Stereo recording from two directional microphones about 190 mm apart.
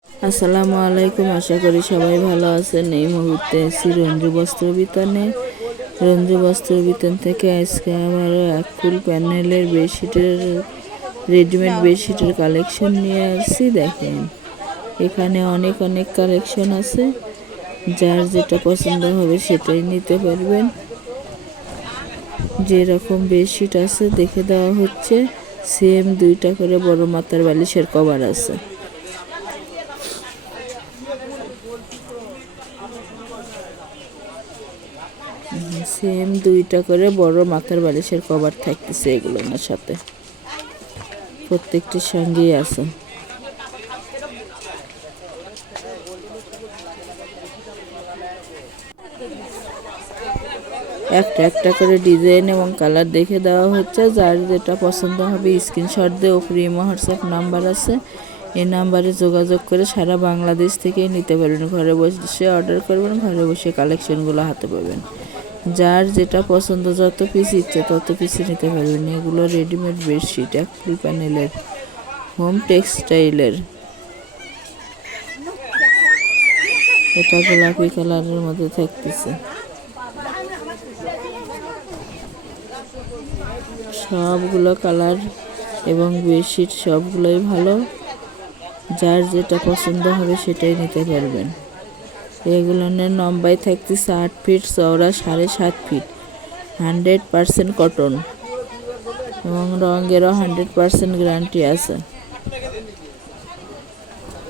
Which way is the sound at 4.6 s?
40° right (ahead or behind).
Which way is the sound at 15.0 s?
35° right (ahead or behind).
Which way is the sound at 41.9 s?
40° right (ahead or behind).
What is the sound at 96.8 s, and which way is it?
A woman's voice, 40° right (ahead or behind).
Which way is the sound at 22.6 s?
45° right (ahead or behind).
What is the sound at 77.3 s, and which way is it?
Speech, 35° right (ahead or behind).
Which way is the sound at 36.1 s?
40° right (ahead or behind).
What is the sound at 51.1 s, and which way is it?
Speech, 45° right (ahead or behind).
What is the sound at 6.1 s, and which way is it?
Speech, 40° right (ahead or behind).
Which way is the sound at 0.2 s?
50° right (ahead or behind).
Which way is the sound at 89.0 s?
40° right (ahead or behind).